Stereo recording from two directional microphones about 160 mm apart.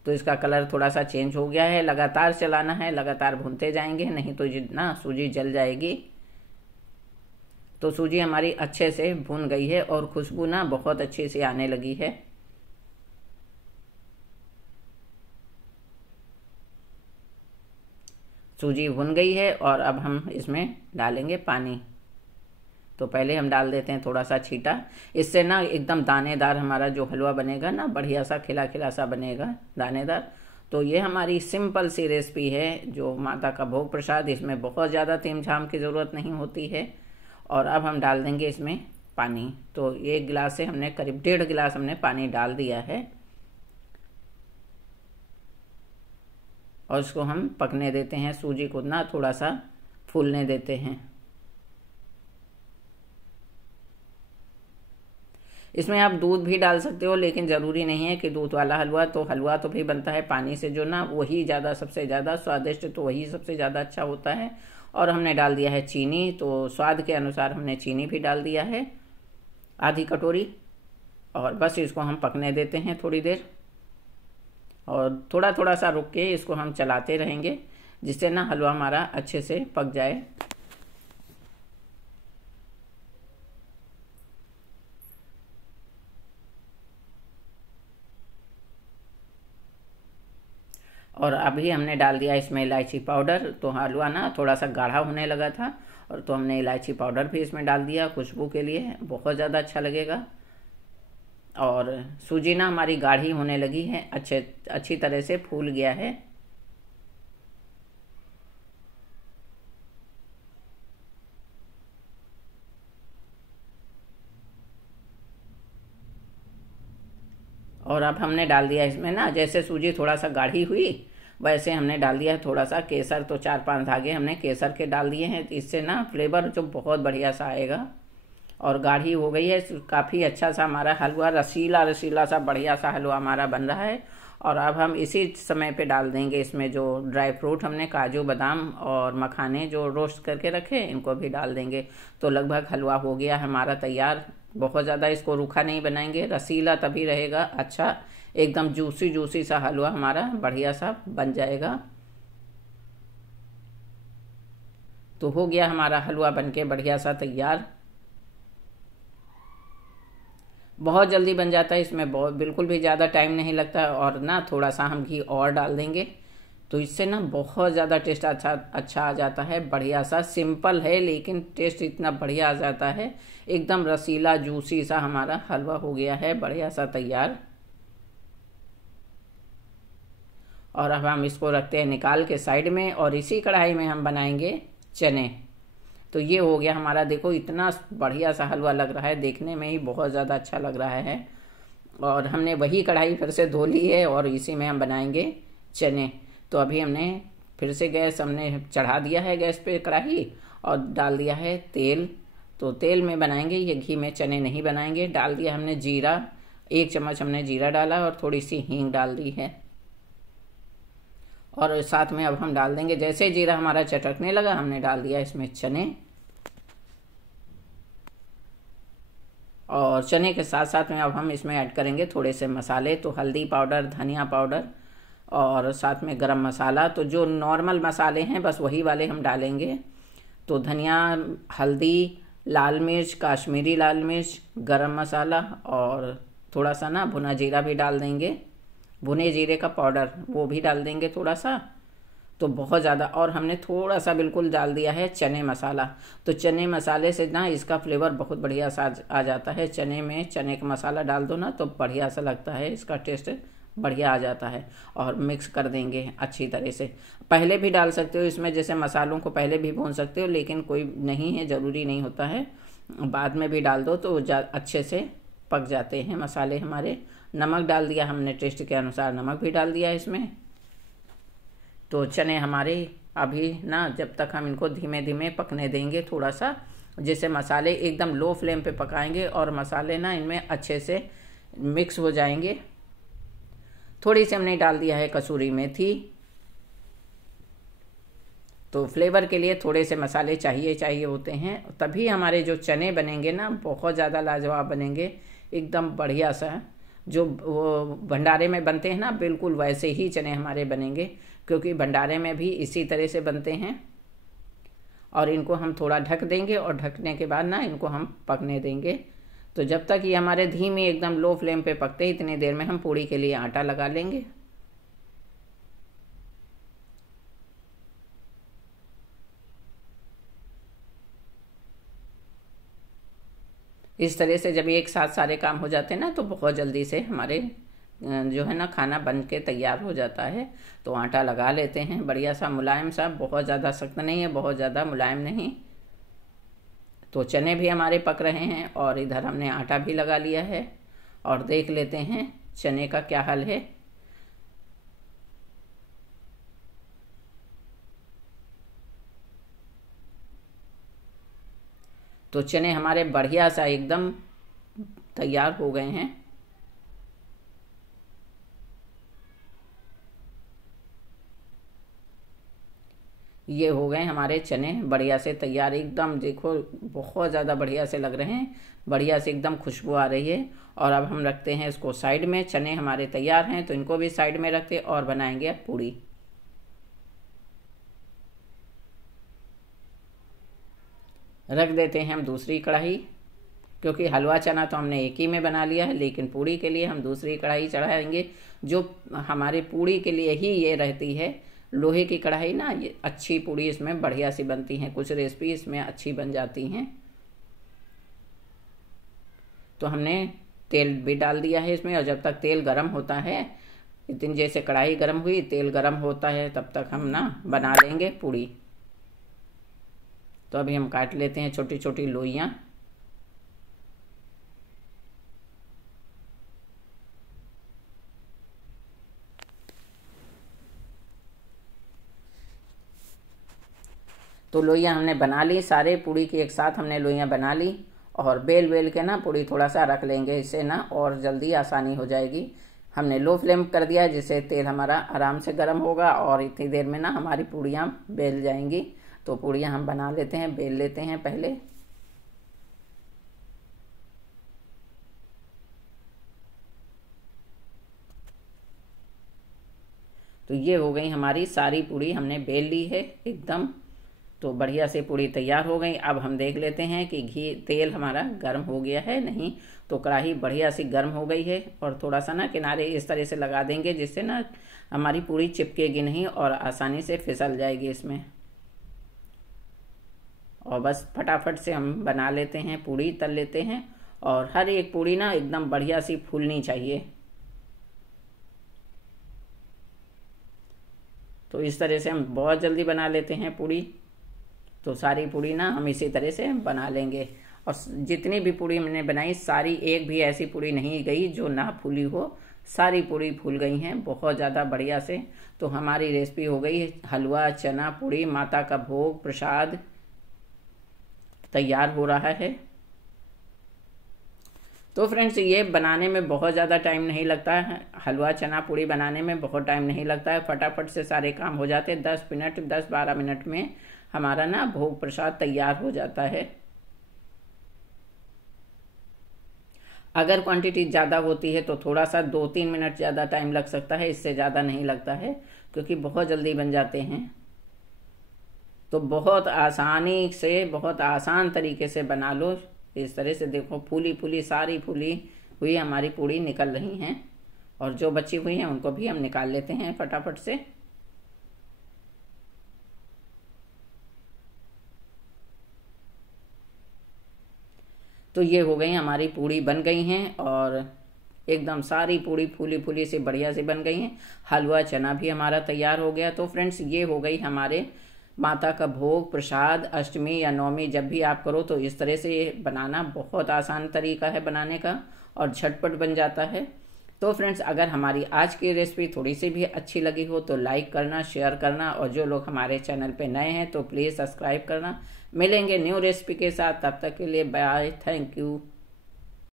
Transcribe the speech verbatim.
तो इसका कलर थोड़ा सा चेंज हो गया है। लगातार चलाना है, लगातार भूनते जाएंगे, नहीं तो जितना सूजी जल जाएगी। तो सूजी हमारी अच्छे से भून गई है और खुशबू ना बहुत अच्छे से आने लगी है। सूजी भुन गई है और अब हम इसमें डालेंगे पानी। तो पहले हम डाल देते हैं थोड़ा सा छींटा, इससे ना एकदम दानेदार हमारा जो हलवा बनेगा ना बढ़िया सा खिला खिला सा बनेगा, दानेदार। तो ये हमारी सिंपल सी रेसिपी है जो माता का भोग प्रसाद, इसमें बहुत ज़्यादा तीम झाम की ज़रूरत नहीं होती है। और अब हम डाल देंगे इसमें पानी। तो एक गिलास से हमने करीब डेढ़ गिलास हमने पानी डाल दिया है और इसको हम पकने देते हैं। सूजी को ना थोड़ा सा फूलने देते हैं। इसमें आप दूध भी डाल सकते हो, लेकिन ज़रूरी नहीं है कि दूध वाला हलवा, तो हलवा तो भी बनता है पानी से, जो ना वही ज़्यादा सबसे ज़्यादा स्वादिष्ट, तो वही सबसे ज़्यादा अच्छा होता है। और हमने डाल दिया है चीनी, तो स्वाद के अनुसार हमने चीनी भी डाल दिया है आधी कटोरी। और बस इसको हम पकने देते हैं थोड़ी देर और थोड़ा थोड़ा सा रुक के इसको हम चलाते रहेंगे, जिससे ना हलवा हमारा अच्छे से पक जाए। और अभी हमने डाल दिया इसमें इलायची पाउडर। तो हलवा ना थोड़ा सा गाढ़ा होने लगा था और तो हमने इलायची पाउडर भी इसमें डाल दिया खुशबू के लिए, बहुत ज़्यादा अच्छा लगेगा। और सूजी ना हमारी गाढ़ी होने लगी है, अच्छे अच्छी तरह से फूल गया है। और अब हमने डाल दिया इसमें ना, जैसे सूजी थोड़ा सा गाढ़ी हुई वैसे हमने डाल दिया है थोड़ा सा केसर। तो चार पांच धागे हमने केसर के डाल दिए हैं, इससे ना फ्लेवर जो बहुत बढ़िया सा आएगा। और गाढ़ी हो गई है, काफ़ी अच्छा सा हमारा हलवा, रसीला रसीला सा बढ़िया सा हलवा हमारा बन रहा है। और अब हम इसी समय पे डाल देंगे इसमें जो ड्राई फ्रूट हमने काजू बादाम और मखाने जो रोस्ट करके रखे, इनको भी डाल देंगे। तो लगभग हलवा हो गया हमारा तैयार। बहुत ज़्यादा इसको रूखा नहीं बनाएंगे, रसीला तभी रहेगा, अच्छा एकदम जूसी जूसी सा हलवा हमारा बढ़िया सा बन जाएगा। तो हो गया हमारा हलवा बनके बढ़िया सा तैयार। बहुत जल्दी बन जाता है, इसमें बहुत बिल्कुल भी ज़्यादा टाइम नहीं लगता है। और ना थोड़ा सा हम घी और डाल देंगे तो इससे ना बहुत ज़्यादा टेस्ट अच्छा अच्छा आ जाता है। बढ़िया सा, सिंपल है लेकिन टेस्ट इतना बढ़िया आ जाता है। एकदम रसीला जूसी सा हमारा हलवा हो गया है बढ़िया सा तैयार। और अब हम इसको रखते हैं निकाल के साइड में और इसी कढ़ाई में हम बनाएंगे चने। तो ये हो गया हमारा, देखो इतना बढ़िया सा हलवा लग रहा है, देखने में ही बहुत ज़्यादा अच्छा लग रहा है। और हमने वही कढ़ाई फिर से धो ली है और इसी में हम बनाएंगे चने। तो अभी हमने फिर से गैस हमने चढ़ा दिया है गैस पे कढ़ाई और डाल दिया है तेल। तो तेल में बनाएंगे, ये घी में चने नहीं बनाएंगे। डाल दिया हमने जीरा, एक चम्मच हमने जीरा डाला और थोड़ी सी हींग डाल दी है। और साथ में अब हम डाल देंगे, जैसे जीरा हमारा चटकने लगा हमने डाल दिया इसमें चने। और चने के साथ साथ में अब हम इसमें ऐड करेंगे थोड़े से मसाले। तो हल्दी पाउडर, धनिया पाउडर और साथ में गरम मसाला। तो जो नॉर्मल मसाले हैं बस वही वाले हम डालेंगे। तो धनिया, हल्दी, लाल मिर्च, काश्मीरी लाल मिर्च, गरम मसाला और थोड़ा सा ना भुना जीरा भी डाल देंगे। भुने जीरे का पाउडर वो भी डाल देंगे थोड़ा सा, तो बहुत ज़्यादा। और हमने थोड़ा सा बिल्कुल डाल दिया है चने मसाला। तो चने मसाले से ना इसका फ्लेवर बहुत बढ़िया सा आ जाता है। चने में चने का मसाला डाल दो ना तो बढ़िया सा लगता है, इसका टेस्ट बढ़िया आ जाता है। और मिक्स कर देंगे अच्छी तरह से। पहले भी डाल सकते हो इसमें, जैसे मसालों को पहले भी भून सकते हो, लेकिन कोई नहीं है, ज़रूरी नहीं होता है, बाद में भी डाल दो तो अच्छे से पक जाते हैं मसाले हमारे। नमक डाल दिया हमने, टेस्ट के अनुसार नमक भी डाल दिया इसमें। तो चने हमारे अभी ना जब तक हम इनको धीमे धीमे पकने देंगे थोड़ा सा, जैसे मसाले एकदम लो फ्लेम पे पकाएंगे और मसाले ना इनमें अच्छे से मिक्स हो जाएंगे। थोड़ी सी हमने डाल दिया है कसूरी मेथी। तो फ्लेवर के लिए थोड़े से मसाले चाहिए चाहिए होते हैं, तभी हमारे जो चने बनेंगे ना बहुत ज़्यादा लाजवाब बनेंगे, एकदम बढ़िया सा। जो वो भंडारे में बनते हैं ना बिल्कुल वैसे ही चने हमारे बनेंगे, क्योंकि भंडारे में भी इसी तरह से बनते हैं। और इनको हम थोड़ा ढक देंगे और ढकने के बाद ना इनको हम पकने देंगे। तो जब तक ये हमारे धीमी एकदम लो फ्लेम पे पकते हैं, इतनी देर में हम पूड़ी के लिए आटा लगा लेंगे। इस तरह से जब एक साथ सारे काम हो जाते हैं ना, तो बहुत जल्दी से हमारे जो है ना खाना बन के तैयार हो जाता है। तो आटा लगा लेते हैं बढ़िया सा मुलायम सा, बहुत ज़्यादा सख्त नहीं है, बहुत ज़्यादा मुलायम नहीं। तो चने भी हमारे पक रहे हैं और इधर हमने आटा भी लगा लिया है। और देख लेते हैं चने का क्या हाल है। तो चने हमारे बढ़िया सा एकदम तैयार हो गए हैं। ये हो गए हमारे चने बढ़िया से तैयार एकदम, देखो बहुत ज़्यादा बढ़िया से लग रहे हैं, बढ़िया से एकदम खुशबू आ रही है। और अब हम रखते हैं इसको साइड में। चने हमारे तैयार हैं तो इनको भी साइड में रखते और बनाएंगे अब पूड़ी। रख देते हैं हम दूसरी कढ़ाई, क्योंकि हलवा चना तो हमने एक ही में बना लिया है, लेकिन पूड़ी के लिए हम दूसरी कढ़ाई चढ़ाएंगे। जो हमारे पूड़ी के लिए ही ये रहती है लोहे की कढ़ाई ना, ये अच्छी पूड़ी इसमें बढ़िया सी बनती हैं, कुछ रेसिपी इसमें अच्छी बन जाती हैं। तो हमने तेल भी डाल दिया है इसमें, और जब तक तेल गरम होता है, इतनी जैसे कढ़ाई गरम हुई तेल गरम होता है, तब तक हम ना बना लेंगे पूड़ी। तो अभी हम काट लेते हैं छोटी छोटी लोइयाँ। तो लोइयाँ हमने बना ली, सारे पूड़ी की एक साथ हमने लोइयाँ बना ली। और बेल बेल के ना पूड़ी थोड़ा सा रख लेंगे, इससे ना और जल्दी आसानी हो जाएगी। हमने लो फ्लेम कर दिया है, जिससे तेल हमारा आराम से गर्म होगा और इतनी देर में ना हमारी पूड़ियाँ बेल जाएंगी। तो पूड़ियाँ हम बना लेते हैं, बेल लेते हैं पहले। तो ये हो गई हमारी सारी पूड़ी, हमने बेल ली है एकदम। तो बढ़िया से पूड़ी तैयार हो गई। अब हम देख लेते हैं कि घी तेल हमारा गर्म हो गया है नहीं। तो कढ़ाई बढ़िया सी गर्म हो गई है, और थोड़ा सा ना किनारे इस तरह से लगा देंगे, जिससे ना हमारी पूड़ी चिपकेगी नहीं और आसानी से फिसल जाएगी इसमें। और बस फटाफट से हम बना लेते हैं, पूड़ी तल लेते हैं। और हर एक पूड़ी ना एकदम बढ़िया सी फूलनी चाहिए। तो इस तरह से हम बहुत जल्दी बना लेते हैं पूड़ी। तो सारी पूड़ी ना हम इसी तरह से बना लेंगे। और जितनी भी पूड़ी हमने बनाई, सारी एक भी ऐसी पूड़ी नहीं गई जो ना फूली हो, सारी पूड़ी फूल गई हैं बहुत ज़्यादा बढ़िया से। तो हमारी रेसिपी हो गई हलवा चना पूड़ी, माता का भोग प्रसाद तैयार हो रहा है। तो फ्रेंड्स, ये बनाने में बहुत ज़्यादा टाइम नहीं लगता है। हलवा चना पूड़ी बनाने में बहुत टाइम नहीं लगता है, फटाफट से सारे काम हो जाते हैं। दस मिनट दस बारह मिनट में हमारा ना भोग प्रसाद तैयार हो जाता है। अगर क्वांटिटी ज़्यादा होती है तो थोड़ा सा दो तीन मिनट ज़्यादा टाइम लग सकता है, इससे ज़्यादा नहीं लगता है, क्योंकि बहुत जल्दी बन जाते हैं। तो बहुत आसानी से, बहुत आसान तरीके से बना लो। इस तरह से देखो फूली फूली सारी फूली हुई हमारी पूड़ी निकल रही हैं। और जो बची हुई हैं उनको भी हम निकाल लेते हैं फटाफट से। तो ये हो गई हमारी पूड़ी बन गई हैं, और एकदम सारी पूड़ी फूली फूली से बढ़िया से बन गई हैं। हलवा चना भी हमारा तैयार हो गया। तो फ्रेंड्स, ये हो गई हमारे माता का भोग प्रसाद। अष्टमी या नवमी जब भी आप करो तो इस तरह से ये बनाना बहुत आसान तरीका है बनाने का, और झटपट बन जाता है। तो फ्रेंड्स, अगर हमारी आज की रेसिपी थोड़ी सी भी अच्छी लगी हो तो लाइक करना, शेयर करना, और जो लोग हमारे चैनल पे नए हैं तो प्लीज़ सब्सक्राइब करना। मिलेंगे न्यू रेसिपी के साथ, तब तक के लिए बाय, थैंक यू।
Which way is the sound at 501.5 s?
15° right (ahead or behind).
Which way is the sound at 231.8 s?
15° right (ahead or behind).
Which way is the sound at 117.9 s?
15° right (ahead or behind).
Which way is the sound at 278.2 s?
15° right (ahead or behind).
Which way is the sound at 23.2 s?
15° right (ahead or behind).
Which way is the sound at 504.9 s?
20° right (ahead or behind).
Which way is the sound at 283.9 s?
20° right (ahead or behind).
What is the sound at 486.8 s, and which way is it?
A woman's voice, 20° right (ahead or behind).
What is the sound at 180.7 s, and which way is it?
Speech, 20° right (ahead or behind).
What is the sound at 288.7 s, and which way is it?
Speech, 20° right (ahead or behind).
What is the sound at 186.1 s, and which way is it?
Speech, 25° right (ahead or behind).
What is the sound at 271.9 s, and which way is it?
Speech, 15° right (ahead or behind).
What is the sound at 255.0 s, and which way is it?
Speech, 20° right (ahead or behind).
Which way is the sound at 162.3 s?
20° right (ahead or behind).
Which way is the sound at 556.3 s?
15° right (ahead or behind).